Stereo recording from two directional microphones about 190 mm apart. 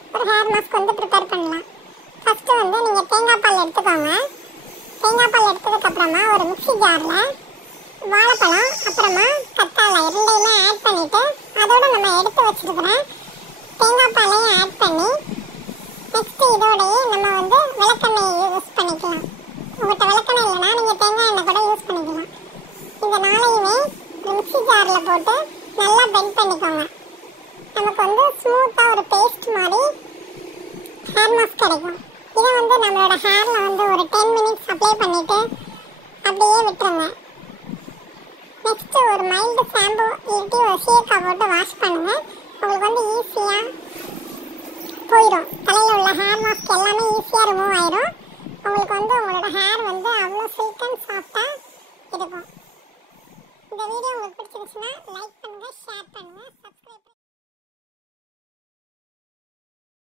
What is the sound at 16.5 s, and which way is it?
Speech, 15° right (ahead or behind).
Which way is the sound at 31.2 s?
15° right (ahead or behind).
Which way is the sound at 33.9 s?
20° left (ahead or behind).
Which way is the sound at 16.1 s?
15° right (ahead or behind).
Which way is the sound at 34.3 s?
5° right (ahead or behind).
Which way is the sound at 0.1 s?
10° right (ahead or behind).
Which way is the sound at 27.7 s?
15° right (ahead or behind).